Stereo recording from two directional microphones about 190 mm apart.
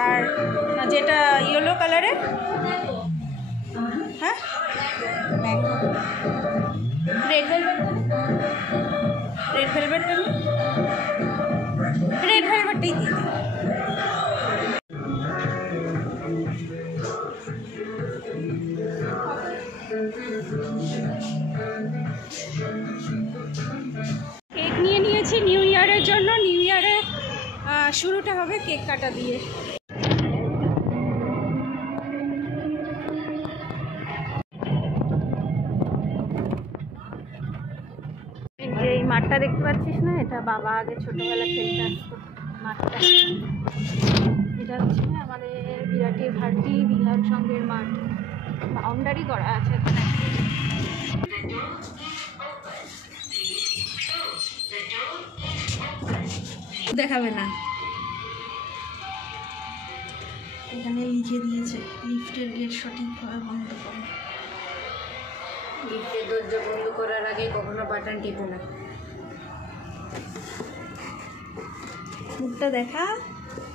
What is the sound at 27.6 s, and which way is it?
Speech, 15° left (ahead or behind).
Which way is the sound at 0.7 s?
10° right (ahead or behind).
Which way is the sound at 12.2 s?
Centre (ahead or behind).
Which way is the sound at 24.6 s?
20° left (ahead or behind).